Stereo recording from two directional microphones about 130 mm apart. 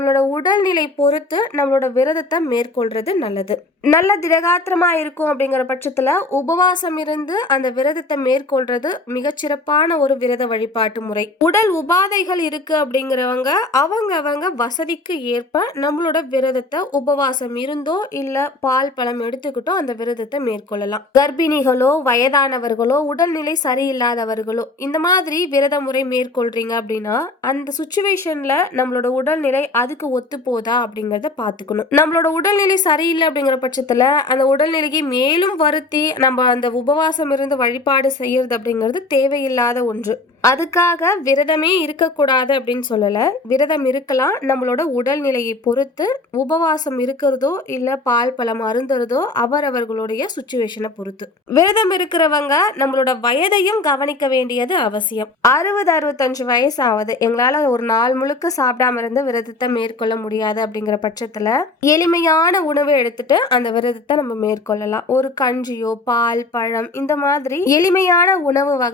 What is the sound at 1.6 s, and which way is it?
Speech, 20° left (ahead or behind).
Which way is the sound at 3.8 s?
25° left (ahead or behind).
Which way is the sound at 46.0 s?
25° left (ahead or behind).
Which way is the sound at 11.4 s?
20° left (ahead or behind).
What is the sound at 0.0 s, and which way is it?
Speech, 25° left (ahead or behind).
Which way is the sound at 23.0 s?
25° left (ahead or behind).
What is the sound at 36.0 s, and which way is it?
A woman's voice, 25° left (ahead or behind).